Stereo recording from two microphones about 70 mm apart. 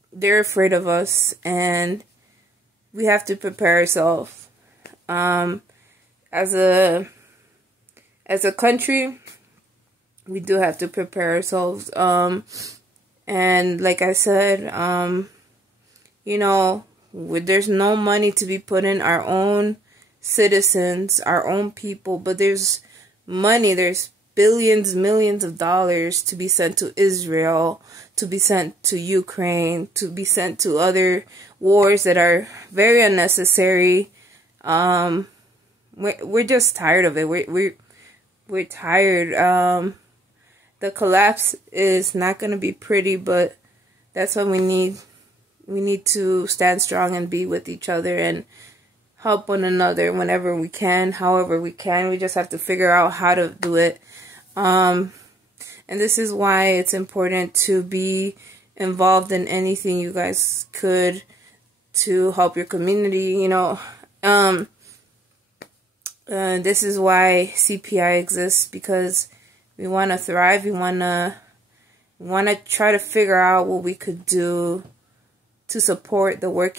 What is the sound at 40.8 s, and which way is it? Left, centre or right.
Speech, right.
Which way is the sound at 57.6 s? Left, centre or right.
Right.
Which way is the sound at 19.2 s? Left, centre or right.
Right.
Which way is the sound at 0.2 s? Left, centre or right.
Right.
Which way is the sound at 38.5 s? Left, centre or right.
Right.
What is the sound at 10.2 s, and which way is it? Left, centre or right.
Speech, right.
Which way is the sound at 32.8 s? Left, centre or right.
Right.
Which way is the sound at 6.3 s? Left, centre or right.
Right.